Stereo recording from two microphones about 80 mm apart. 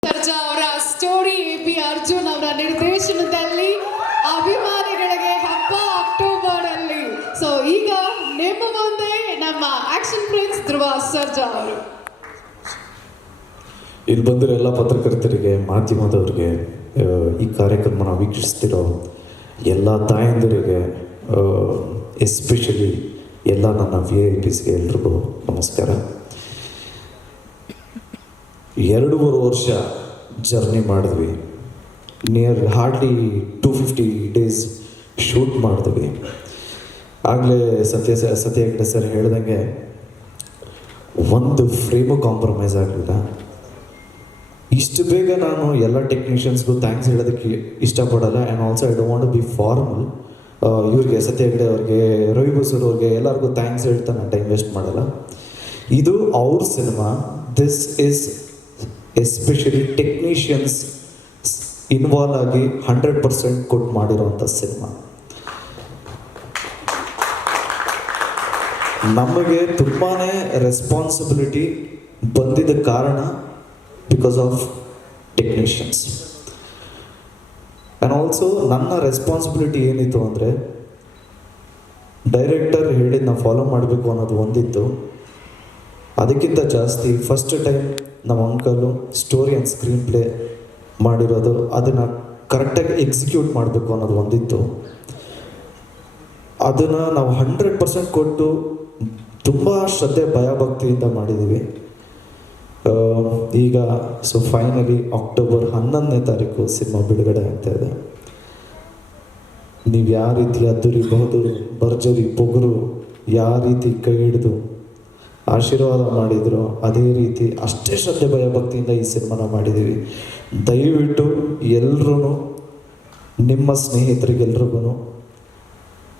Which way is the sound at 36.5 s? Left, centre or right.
Left.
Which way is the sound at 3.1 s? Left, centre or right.
Left.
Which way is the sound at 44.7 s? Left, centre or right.
Left.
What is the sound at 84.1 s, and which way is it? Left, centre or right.
A man's voice, left.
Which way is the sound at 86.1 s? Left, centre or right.
Left.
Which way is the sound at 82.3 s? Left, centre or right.
Left.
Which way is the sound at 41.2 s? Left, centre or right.
Left.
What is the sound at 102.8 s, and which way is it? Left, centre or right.
Speech, left.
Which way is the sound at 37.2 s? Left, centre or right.
Left.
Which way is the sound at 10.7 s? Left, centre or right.
Left.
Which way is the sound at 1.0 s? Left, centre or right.
Left.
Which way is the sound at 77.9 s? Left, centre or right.
Left.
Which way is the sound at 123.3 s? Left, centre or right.
Left.